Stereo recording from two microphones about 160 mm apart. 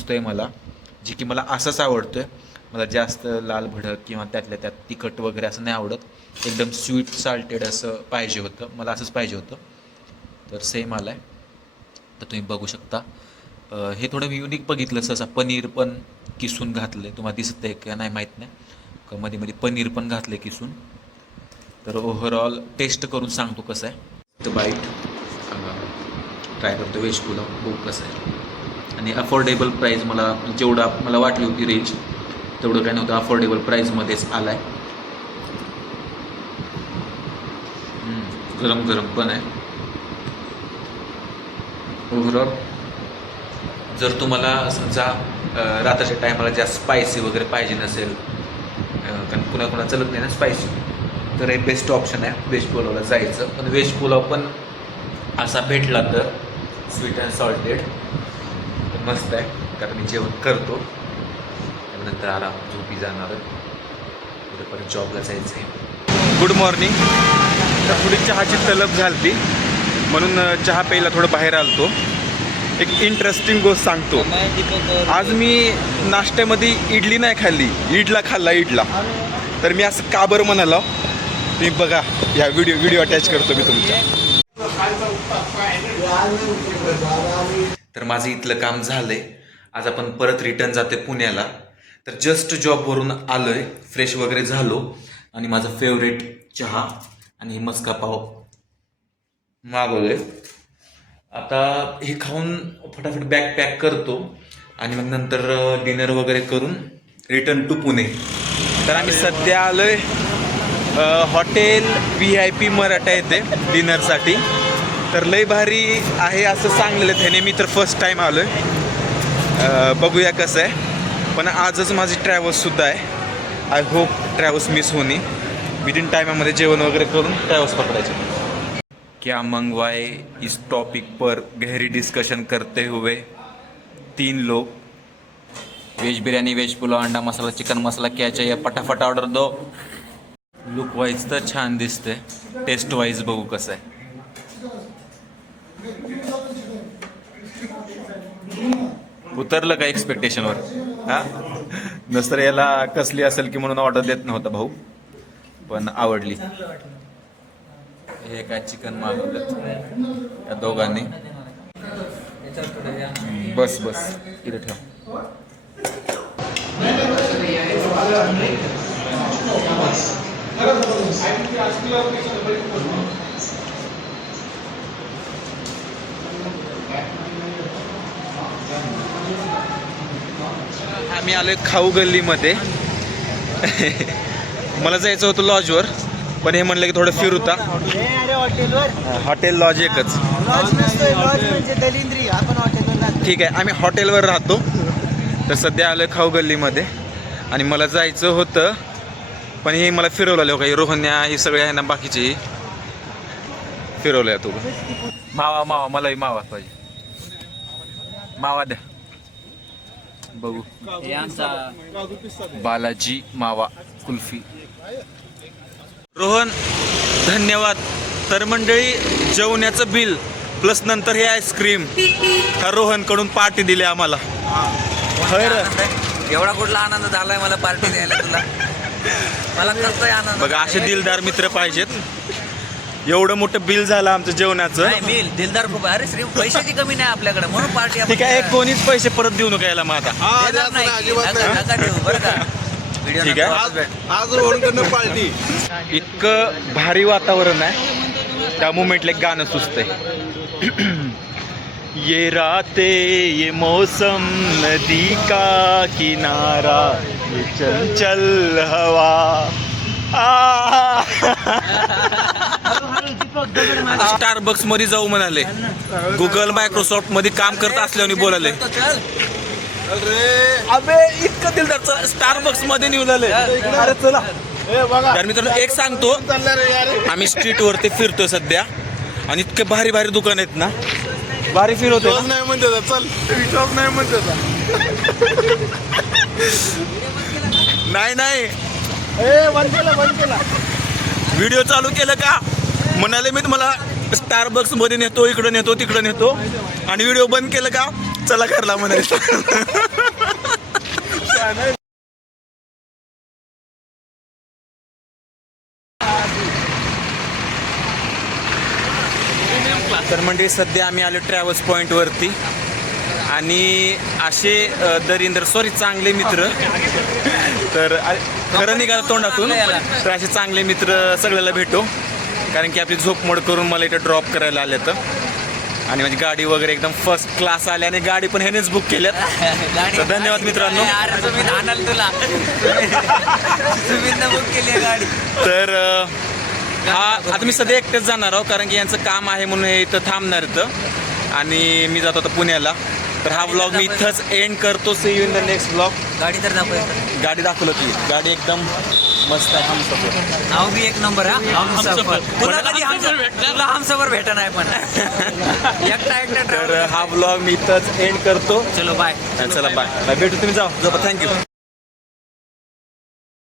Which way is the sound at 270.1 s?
30° right (ahead or behind).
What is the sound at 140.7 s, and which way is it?
A man's voice, centre (ahead or behind).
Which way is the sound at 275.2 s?
10° left (ahead or behind).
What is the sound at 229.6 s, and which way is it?
A man's voice, 15° right (ahead or behind).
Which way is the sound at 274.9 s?
30° left (ahead or behind).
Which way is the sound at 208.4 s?
15° right (ahead or behind).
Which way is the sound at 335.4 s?
10° left (ahead or behind).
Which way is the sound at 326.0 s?
10° left (ahead or behind).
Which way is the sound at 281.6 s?
5° right (ahead or behind).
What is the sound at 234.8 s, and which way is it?
A man's voice, 10° right (ahead or behind).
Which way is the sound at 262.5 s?
Centre (ahead or behind).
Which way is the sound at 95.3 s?
30° left (ahead or behind).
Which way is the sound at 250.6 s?
5° right (ahead or behind).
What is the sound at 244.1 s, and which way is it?
A man's voice, 35° right (ahead or behind).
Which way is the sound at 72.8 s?
5° right (ahead or behind).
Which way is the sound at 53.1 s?
10° right (ahead or behind).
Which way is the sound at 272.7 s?
10° left (ahead or behind).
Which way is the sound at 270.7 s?
Centre (ahead or behind).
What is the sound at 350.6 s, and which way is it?
A man's voice, 10° right (ahead or behind).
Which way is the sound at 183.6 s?
Centre (ahead or behind).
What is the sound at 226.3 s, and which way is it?
A man's voice, 15° right (ahead or behind).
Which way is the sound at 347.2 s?
20° left (ahead or behind).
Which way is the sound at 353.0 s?
35° right (ahead or behind).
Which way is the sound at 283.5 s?
10° right (ahead or behind).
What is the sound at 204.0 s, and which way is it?
Speech, 10° right (ahead or behind).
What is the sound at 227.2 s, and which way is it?
A man's voice, 15° right (ahead or behind).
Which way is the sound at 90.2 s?
5° right (ahead or behind).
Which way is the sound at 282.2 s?
35° right (ahead or behind).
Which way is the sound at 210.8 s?
45° right (ahead or behind).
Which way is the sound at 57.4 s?
15° left (ahead or behind).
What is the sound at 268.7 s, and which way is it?
Speech, 20° right (ahead or behind).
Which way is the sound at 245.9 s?
5° right (ahead or behind).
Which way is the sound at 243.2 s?
5° left (ahead or behind).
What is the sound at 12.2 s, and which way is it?
A man's voice, centre (ahead or behind).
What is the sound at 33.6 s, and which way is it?
A man's voice, 5° right (ahead or behind).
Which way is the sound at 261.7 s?
25° left (ahead or behind).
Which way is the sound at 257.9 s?
Centre (ahead or behind).